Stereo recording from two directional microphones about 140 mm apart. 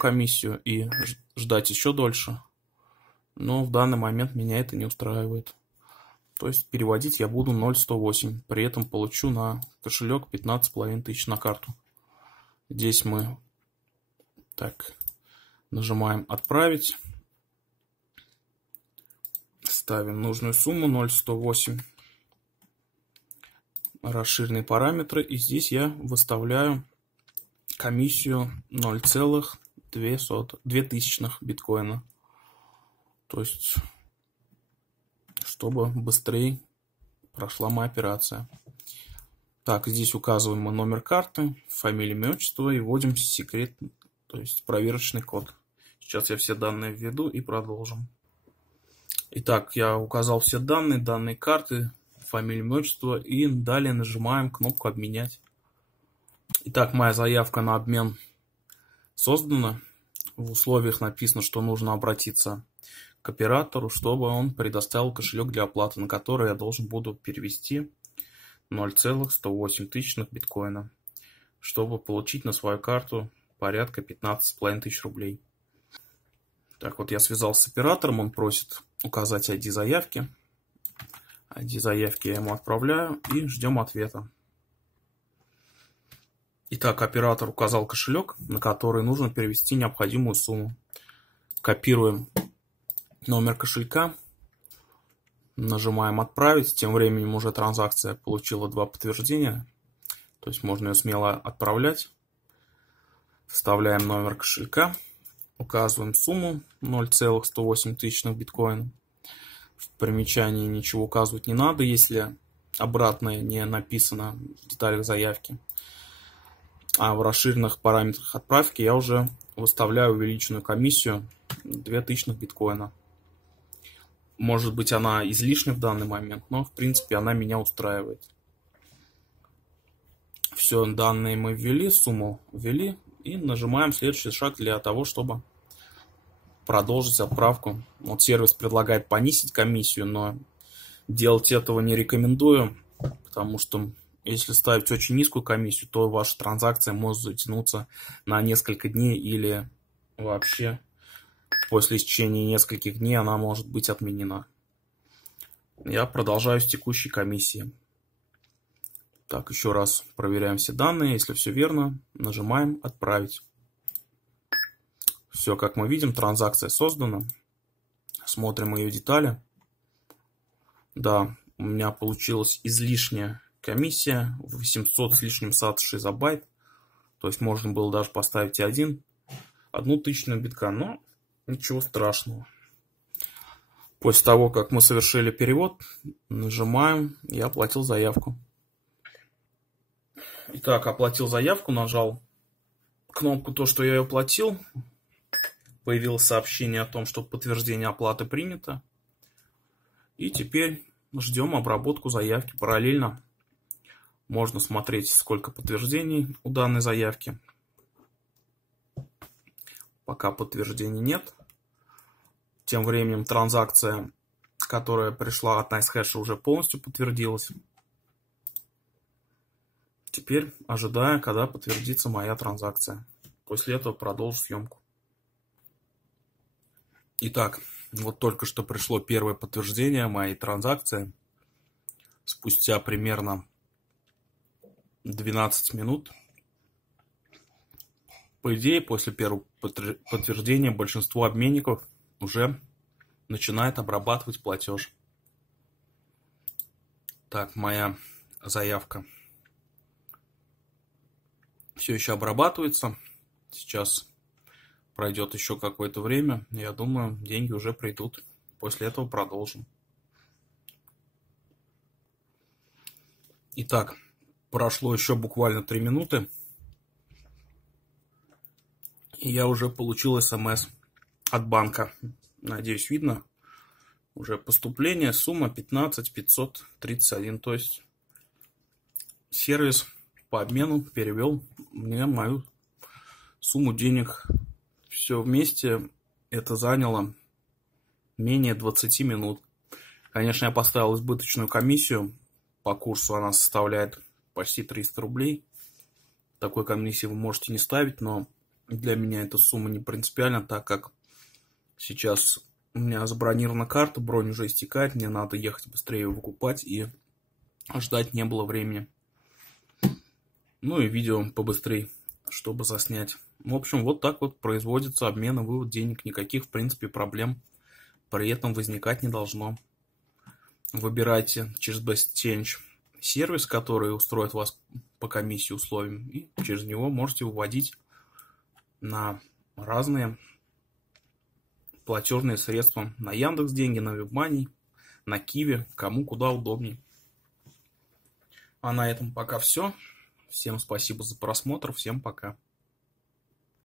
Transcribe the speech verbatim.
комиссию и ждать еще дольше. Но в данный момент меня это не устраивает. То есть переводить я буду ноль сто восемь. При этом получу на кошелек пятнадцать с половиной тысяч на карту. Здесь мы так нажимаем «Отправить». Ставим нужную сумму ноль сто восемь. Расширенные параметры. И здесь я выставляю комиссию ноль целых две тысячных биткоина. То есть, чтобы быстрее прошла моя операция. Так, здесь указываем мы номер карты, фамилию, имя, отчество и вводим секрет, то есть проверочный код. Сейчас я все данные введу и продолжим. Итак, я указал все данные, данные карты, фамилию, имя, отчество и далее нажимаем кнопку «Обменять». Итак, моя заявка на обмен создана. В условиях написано, что нужно обратиться к оператору, чтобы он предоставил кошелек для оплаты, на который я должен буду перевести ноль целых сто восемь тысячных биткоина, чтобы получить на свою карту порядка пятнадцать с половиной тысяч рублей. Так, вот я связался с оператором, он просит указать ай ди заявки. ай ди заявки я ему отправляю и ждем ответа. Итак, оператор указал кошелек, на который нужно перевести необходимую сумму. Копируем номер кошелька, нажимаем «Отправить». Тем временем уже транзакция получила два подтверждения, то есть можно ее смело отправлять. Вставляем номер кошелька, указываем сумму ноль целых сто восемь тысячных биткоина. В примечании ничего указывать не надо, если обратное не написано в деталях заявки. А в расширенных параметрах отправки я уже выставляю увеличенную комиссию две тысячных биткоина. Может быть, она излишня в данный момент, но в принципе она меня устраивает. Все, данные мы ввели, сумму ввели и нажимаем следующий шаг для того, чтобы продолжить отправку. Вот сервис предлагает понизить комиссию, но делать этого не рекомендую, потому что если ставить очень низкую комиссию, то ваша транзакция может затянуться на несколько дней или вообще после истечения нескольких дней она может быть отменена. Я продолжаю с текущей комиссией. Так, еще раз проверяем все данные. Если все верно, нажимаем «Отправить». Все, как мы видим, транзакция создана. Смотрим ее детали. Да, у меня получилась излишняя комиссия, восемьсот с лишним сатоши за байт. То есть можно было даже поставить и один, одну тысячную битка, но ничего страшного. После того, как мы совершили перевод, нажимаем «Я оплатил заявку». Итак, оплатил заявку, нажал кнопку «То, что я ее оплатил». Появилось сообщение о том, что подтверждение оплаты принято. И теперь ждем обработку заявки. Параллельно можно смотреть, сколько подтверждений у данной заявки. Пока подтверждений нет. Тем временем транзакция, которая пришла от NiceHash, уже полностью подтвердилась. Теперь ожидаю, когда подтвердится моя транзакция. После этого продолжу съемку. Итак, вот только что пришло первое подтверждение моей транзакции. Спустя примерно двенадцать минут. По идее, после первого подтверждения большинство обменников уже начинает обрабатывать платеж. Так, моя заявка все еще обрабатывается. Сейчас пройдет еще какое-то время. Я думаю, деньги уже придут. После этого продолжим. Итак, прошло еще буквально три минуты. И я уже получил смс от банка. Надеюсь, видно. Уже поступление, сумма пятнадцать тысяч пятьсот тридцать один. То есть сервис по обмену перевел мне мою сумму денег. Все вместе это заняло менее двадцати минут. Конечно, я поставил избыточную комиссию. По курсу она составляет почти триста рублей. Такой комиссии вы можете не ставить, но для меня эта сумма не принципиальна, так как сейчас у меня забронирована карта, бронь уже истекает, мне надо ехать быстрее ее выкупать, и ждать не было времени. Ну и видео побыстрее, чтобы заснять. В общем, вот так вот производится обмен и вывод денег. Никаких, в принципе, проблем при этом возникать не должно. Выбирайте через BestChange сервис, который устроит вас по комиссии условиям, и через него можете выводить на разные платежные средства. На Яндекс.Деньги, на WebMoney, на Киви, кому куда удобнее. А на этом пока все. Всем спасибо за просмотр. Всем пока.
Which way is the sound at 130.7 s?
35° right (ahead or behind).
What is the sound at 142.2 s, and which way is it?
Speech, 40° right (ahead or behind).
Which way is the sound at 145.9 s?
25° right (ahead or behind).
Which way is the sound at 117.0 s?
35° right (ahead or behind).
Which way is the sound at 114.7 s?
35° right (ahead or behind).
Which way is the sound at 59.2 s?
35° right (ahead or behind).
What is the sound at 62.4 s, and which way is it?
Speech, centre (ahead or behind).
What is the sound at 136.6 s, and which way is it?
Speech, 35° right (ahead or behind).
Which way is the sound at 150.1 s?
35° right (ahead or behind).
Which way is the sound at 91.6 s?
Centre (ahead or behind).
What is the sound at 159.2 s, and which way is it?
Speech, 25° right (ahead or behind).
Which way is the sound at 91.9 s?
15° right (ahead or behind).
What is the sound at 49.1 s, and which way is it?
Speech, centre (ahead or behind).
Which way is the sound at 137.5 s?
35° right (ahead or behind).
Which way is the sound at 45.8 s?
10° right (ahead or behind).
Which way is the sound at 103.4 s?
20° right (ahead or behind).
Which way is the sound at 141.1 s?
15° right (ahead or behind).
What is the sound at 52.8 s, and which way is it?
Speech, 15° right (ahead or behind).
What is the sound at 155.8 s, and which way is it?
Speech, 10° right (ahead or behind).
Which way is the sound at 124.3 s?
5° right (ahead or behind).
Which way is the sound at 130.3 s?
40° right (ahead or behind).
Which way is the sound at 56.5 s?
Centre (ahead or behind).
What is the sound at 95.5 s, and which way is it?
Speech, 25° right (ahead or behind).